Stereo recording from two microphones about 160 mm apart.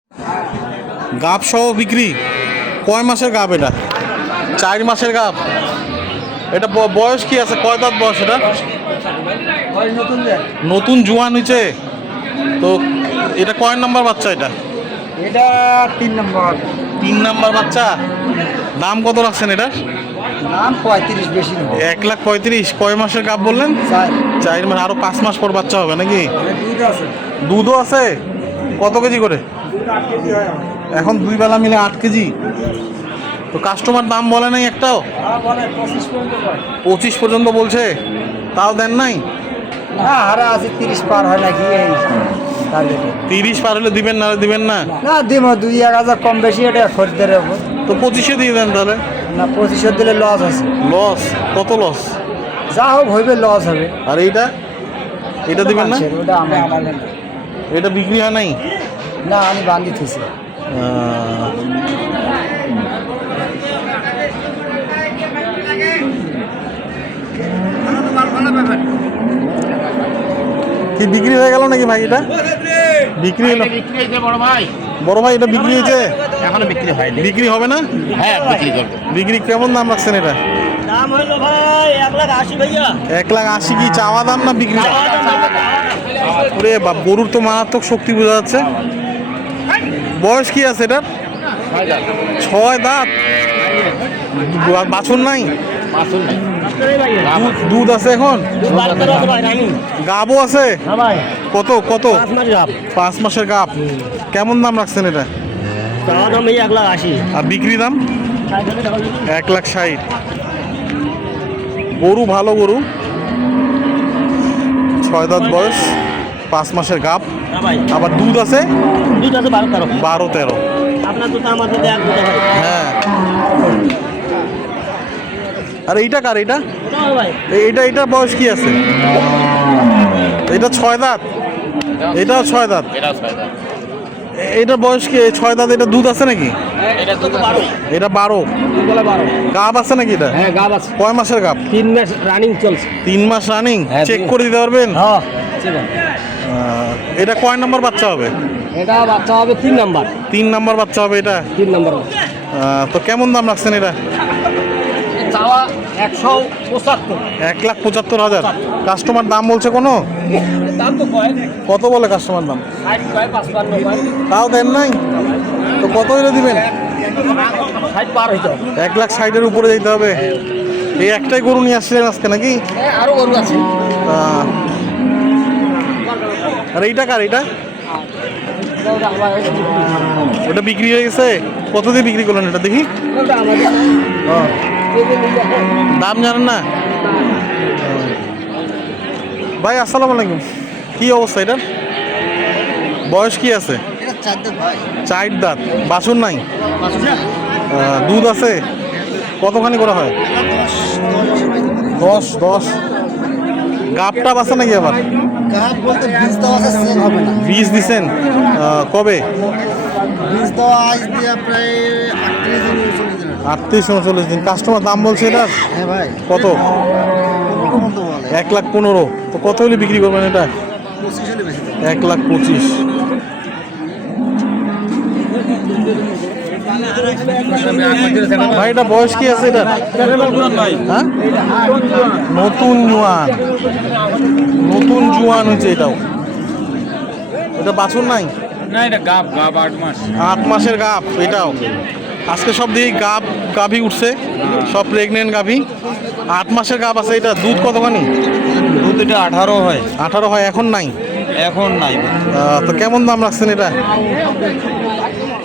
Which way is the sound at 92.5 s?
15° left (ahead or behind).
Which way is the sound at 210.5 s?
50° left (ahead or behind).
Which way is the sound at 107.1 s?
15° left (ahead or behind).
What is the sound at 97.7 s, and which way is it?
Speech, 15° left (ahead or behind).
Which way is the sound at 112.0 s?
10° left (ahead or behind).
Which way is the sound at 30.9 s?
15° left (ahead or behind).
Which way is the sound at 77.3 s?
25° left (ahead or behind).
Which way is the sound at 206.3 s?
35° left (ahead or behind).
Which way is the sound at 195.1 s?
10° left (ahead or behind).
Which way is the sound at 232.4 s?
15° left (ahead or behind).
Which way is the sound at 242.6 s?
10° left (ahead or behind).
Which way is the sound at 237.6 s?
15° left (ahead or behind).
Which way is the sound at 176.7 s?
10° left (ahead or behind).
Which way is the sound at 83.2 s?
15° left (ahead or behind).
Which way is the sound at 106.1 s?
90° left.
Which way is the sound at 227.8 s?
90° left.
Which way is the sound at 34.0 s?
10° left (ahead or behind).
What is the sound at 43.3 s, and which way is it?
Speech, 10° left (ahead or behind).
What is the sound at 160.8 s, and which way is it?
Speech, 50° left (ahead or behind).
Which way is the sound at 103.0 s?
10° left (ahead or behind).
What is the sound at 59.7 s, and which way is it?
A man's voice, 25° left (ahead or behind).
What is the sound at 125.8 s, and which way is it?
Speech, 15° left (ahead or behind).